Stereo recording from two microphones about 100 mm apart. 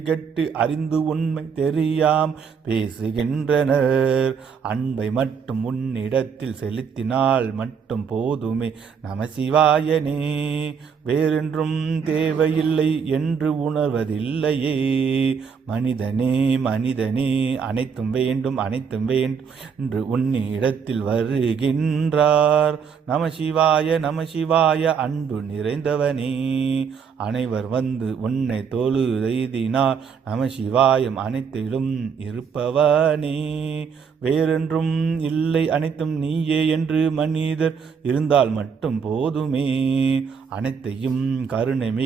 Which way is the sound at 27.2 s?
5° right (ahead or behind).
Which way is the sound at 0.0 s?
5° right (ahead or behind).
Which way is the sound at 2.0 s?
10° right (ahead or behind).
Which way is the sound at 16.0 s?
10° right (ahead or behind).